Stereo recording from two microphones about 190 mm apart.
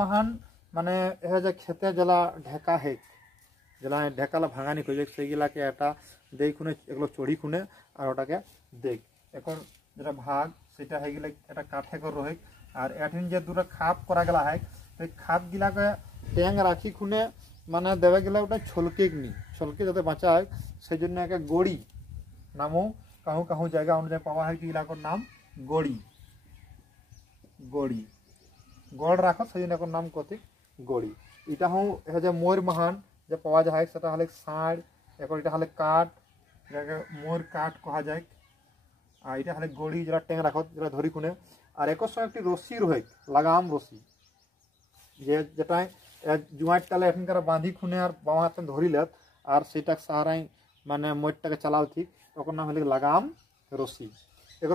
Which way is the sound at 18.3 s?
20° right (ahead or behind).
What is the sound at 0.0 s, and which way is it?
Speech, 15° right (ahead or behind).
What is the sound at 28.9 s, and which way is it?
Speech, 15° right (ahead or behind).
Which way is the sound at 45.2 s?
15° right (ahead or behind).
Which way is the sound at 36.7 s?
15° right (ahead or behind).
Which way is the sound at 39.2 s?
15° right (ahead or behind).